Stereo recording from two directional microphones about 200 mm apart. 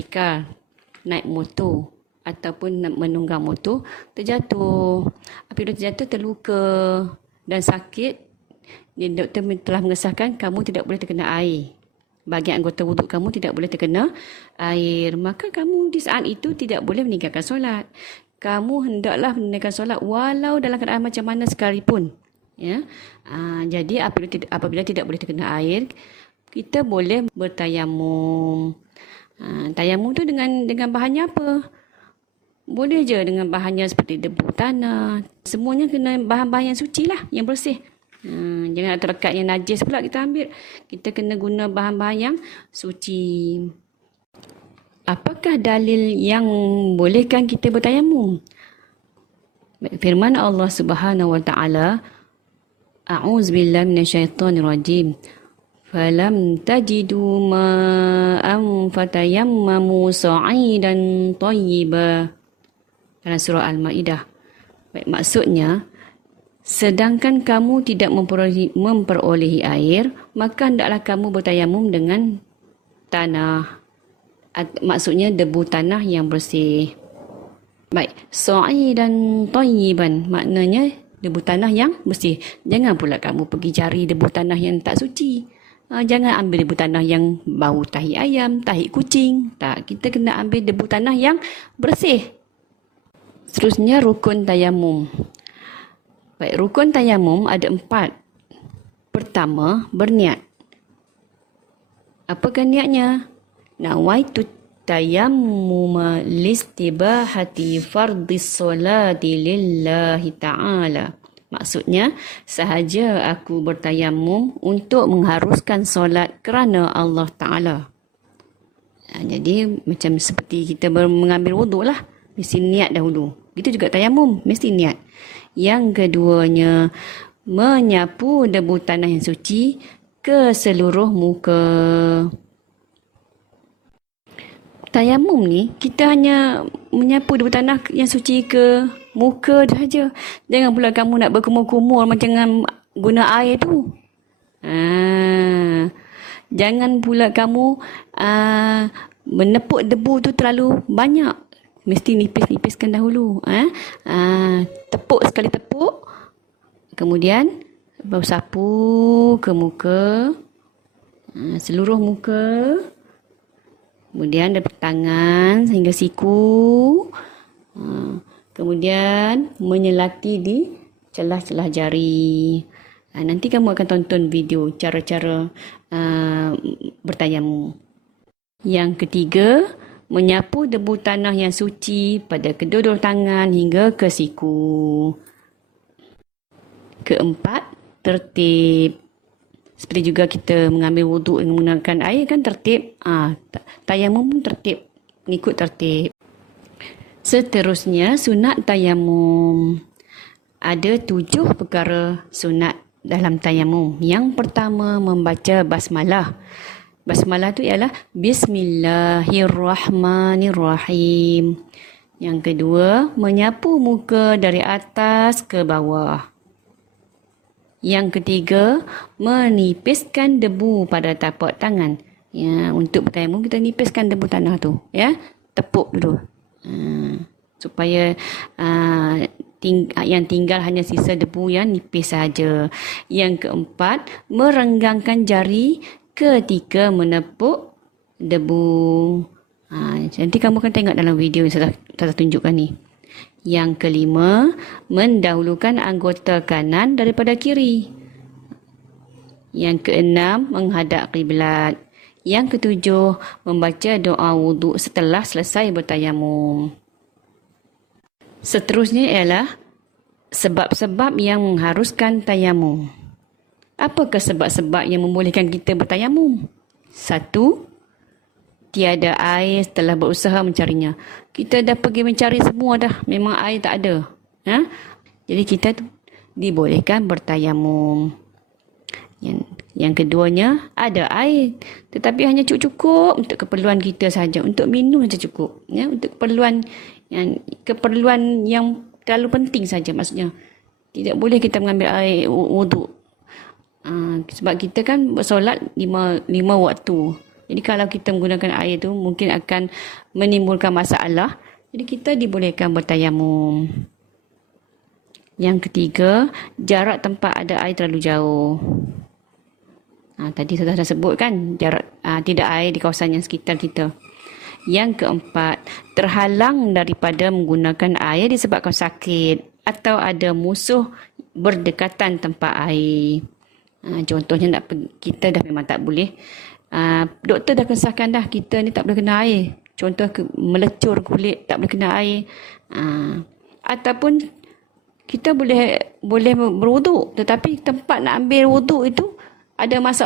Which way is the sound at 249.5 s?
50° right (ahead or behind).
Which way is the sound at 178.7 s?
45° right (ahead or behind).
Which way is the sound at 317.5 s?
50° right (ahead or behind).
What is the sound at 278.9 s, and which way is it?
Speech, 55° right (ahead or behind).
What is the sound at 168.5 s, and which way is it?
A woman's voice, 30° right (ahead or behind).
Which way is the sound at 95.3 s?
50° right (ahead or behind).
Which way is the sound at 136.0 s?
55° right (ahead or behind).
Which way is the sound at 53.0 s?
45° right (ahead or behind).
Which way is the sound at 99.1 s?
50° right (ahead or behind).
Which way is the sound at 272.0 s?
50° right (ahead or behind).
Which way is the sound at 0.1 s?
55° right (ahead or behind).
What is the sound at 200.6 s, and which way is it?
Speech, 50° right (ahead or behind).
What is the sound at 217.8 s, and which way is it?
Speech, 50° right (ahead or behind).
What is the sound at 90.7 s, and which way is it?
Speech, 50° right (ahead or behind).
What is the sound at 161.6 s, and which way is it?
Speech, 50° right (ahead or behind).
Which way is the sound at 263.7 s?
45° right (ahead or behind).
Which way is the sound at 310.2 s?
40° right (ahead or behind).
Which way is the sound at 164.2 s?
50° right (ahead or behind).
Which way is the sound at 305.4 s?
45° right (ahead or behind).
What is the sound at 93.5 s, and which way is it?
Speech, 45° right (ahead or behind).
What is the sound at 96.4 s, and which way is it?
Speech, 50° right (ahead or behind).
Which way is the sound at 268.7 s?
50° right (ahead or behind).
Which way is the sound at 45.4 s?
45° right (ahead or behind).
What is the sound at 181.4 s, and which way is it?
Speech, 45° right (ahead or behind).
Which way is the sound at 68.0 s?
50° right (ahead or behind).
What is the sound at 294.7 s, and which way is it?
A woman's voice, 45° right (ahead or behind).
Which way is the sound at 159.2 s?
50° right (ahead or behind).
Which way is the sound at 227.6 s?
55° right (ahead or behind).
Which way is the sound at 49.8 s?
45° right (ahead or behind).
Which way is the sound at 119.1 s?
55° right (ahead or behind).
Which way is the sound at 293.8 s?
45° right (ahead or behind).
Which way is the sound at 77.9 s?
45° right (ahead or behind).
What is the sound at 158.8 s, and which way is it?
Mantra, 50° right (ahead or behind).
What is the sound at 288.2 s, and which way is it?
A woman's voice, 40° right (ahead or behind).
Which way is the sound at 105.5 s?
35° right (ahead or behind).